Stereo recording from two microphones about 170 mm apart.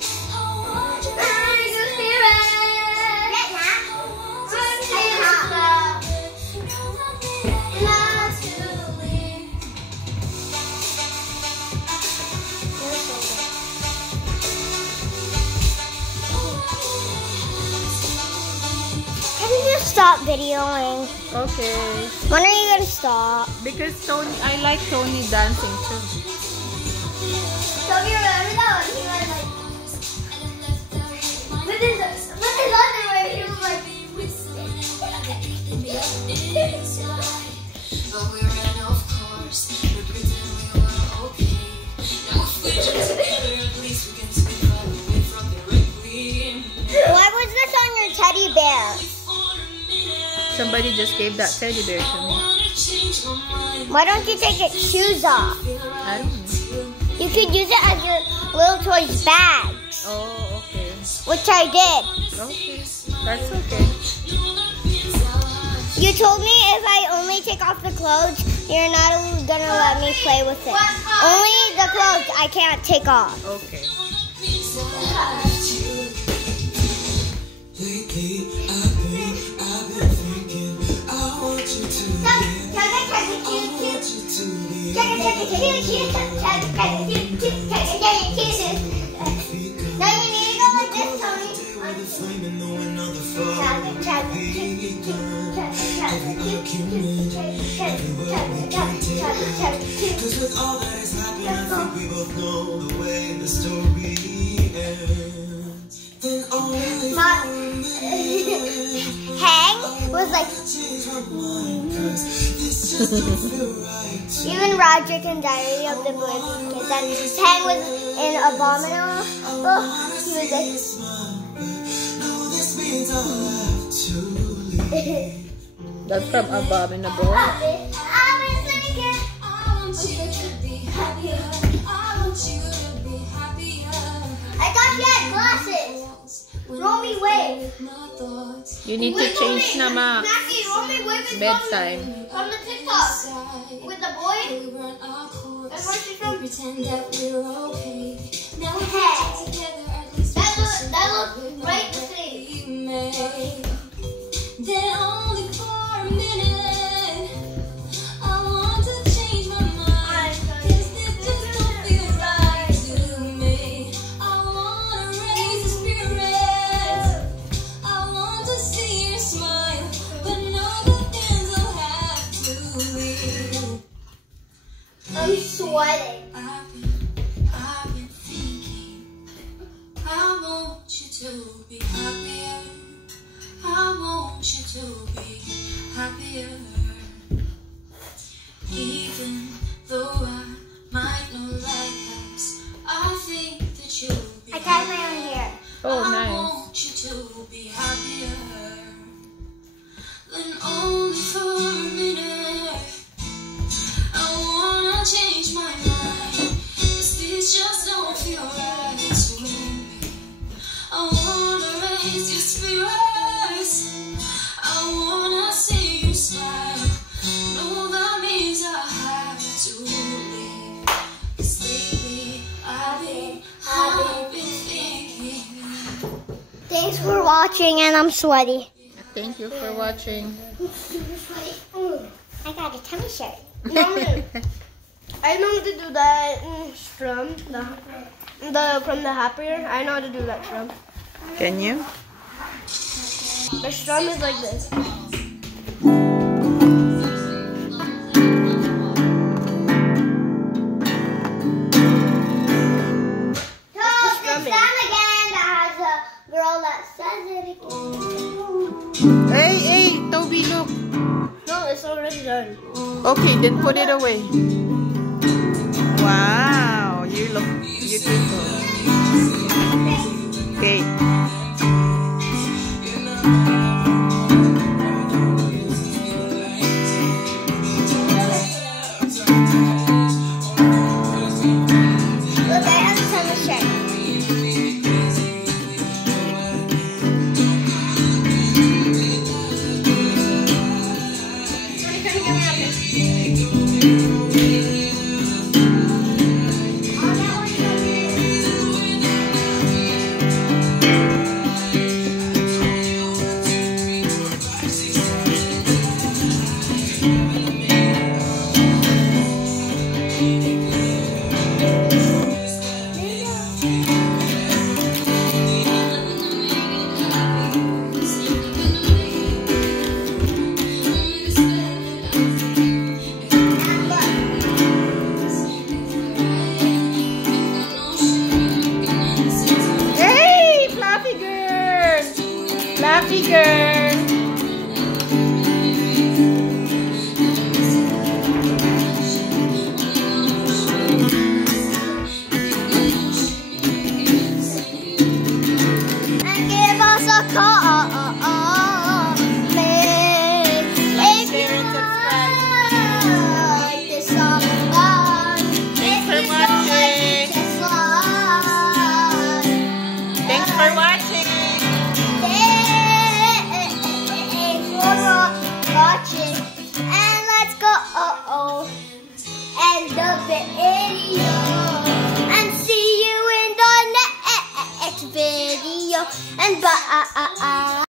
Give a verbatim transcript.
Stop videoing. Okay. When are you gonna stop? Because Tony, I like Tony dancing too. So you remember that one? He was like, with his, with his underwear, he was like. But we ran off course. We pretend we were okay. Now if we just together, at least we can slip away from directly. Why was this on your teddy bear? Somebody just gave that teddy bear to me. Why don't you take its shoes off? I don't know. You could use it as your little toy's bags. Oh, okay. Which I did. Okay, that's okay. You told me if I only take off the clothes, you're not gonna let me play with it. Only the clothes I can't take off. Okay. Because with all that has happened, I think we both know the way the story ends. Then only Hang was like, even Roderick and Diary of the Boy Kids. And Hang was in Abominable. He was like. That's from Abominable. I thought you had glasses. Roll me wave. You need to change nama. Bedtime. From the TikTok with the boy. That's where she's from. Pretend that we're okay. Now we're together. That looks that looks right the same. Then only for a minute, I want to change my mind. Cause this just don't feel right to me. I wanna raise the spirits. I want to see your smile, but no, the things will have to leave. I'm sweating. I've been, I've been thinking, I want you to be happier. I want you to be happier. Even though I might not like us, I think that you'll be I got my own hair. Oh, nice. I want you to be happier. And only for a minute, I wanna change my mind, 'cause this just don't feel right to me. I wanna raise your spirits, I wanna see you smile. No, that means I have to leave, 'cause lately I've been, I've been thinking. Thanks for watching, and I'm sweaty. Thank you for watching. Mm, I got a tummy shirt. I know how to do that strum, the, the from the happier. I know how to do that strum. Can you? The strum is like this. Hey, hey, Toby, look. No, it's already done. Okay, then put it away. Wow, you look beautiful. Okay. Happy girl. And give us a call. Like, share, and subscribe. Like this song. Thanks for watching. Thanks for watching. Watching, and let's go oh, oh, end the video, and see you in the next video, and bye.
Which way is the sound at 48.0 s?
20° right (ahead or behind).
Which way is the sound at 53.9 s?
10° right (ahead or behind).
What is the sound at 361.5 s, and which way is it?
Music, 20° left (ahead or behind).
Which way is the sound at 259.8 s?
25° left (ahead or behind).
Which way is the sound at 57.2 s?
30° right (ahead or behind).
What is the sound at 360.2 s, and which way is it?
Music, 5° right (ahead or behind).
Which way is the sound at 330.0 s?
15° left (ahead or behind).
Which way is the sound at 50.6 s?
15° right (ahead or behind).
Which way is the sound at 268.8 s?
30° left (ahead or behind).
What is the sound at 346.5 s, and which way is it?
Music, 10° left (ahead or behind).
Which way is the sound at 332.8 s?
10° left (ahead or behind).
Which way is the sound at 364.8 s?
25° left (ahead or behind).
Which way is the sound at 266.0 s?
15° left (ahead or behind).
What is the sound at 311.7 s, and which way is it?
Music, 35° left (ahead or behind).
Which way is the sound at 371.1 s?
25° left (ahead or behind).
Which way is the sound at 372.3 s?
10° left (ahead or behind).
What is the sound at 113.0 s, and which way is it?
Music, 25° right (ahead or behind).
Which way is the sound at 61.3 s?
Centre (ahead or behind).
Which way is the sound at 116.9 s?
Centre (ahead or behind).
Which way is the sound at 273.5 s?
10° left (ahead or behind).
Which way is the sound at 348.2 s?
Centre (ahead or behind).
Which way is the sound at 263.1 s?
25° left (ahead or behind).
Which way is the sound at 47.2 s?
40° right (ahead or behind).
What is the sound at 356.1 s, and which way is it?
Music, 5° right (ahead or behind).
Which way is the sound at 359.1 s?
25° left (ahead or behind).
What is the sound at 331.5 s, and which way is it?
Music, 10° left (ahead or behind).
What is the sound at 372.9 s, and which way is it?
Child singing, 10° left (ahead or behind).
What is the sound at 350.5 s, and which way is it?
Music, 5° right (ahead or behind).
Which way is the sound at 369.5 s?
5° left (ahead or behind).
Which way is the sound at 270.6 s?
15° left (ahead or behind).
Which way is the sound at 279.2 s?
25° left (ahead or behind).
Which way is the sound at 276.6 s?
45° left (ahead or behind).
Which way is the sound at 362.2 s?
5° left (ahead or behind).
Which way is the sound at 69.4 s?
25° left (ahead or behind).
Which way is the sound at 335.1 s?
35° left (ahead or behind).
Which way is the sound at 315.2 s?
40° left (ahead or behind).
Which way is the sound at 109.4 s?
Centre (ahead or behind).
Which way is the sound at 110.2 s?
20° left (ahead or behind).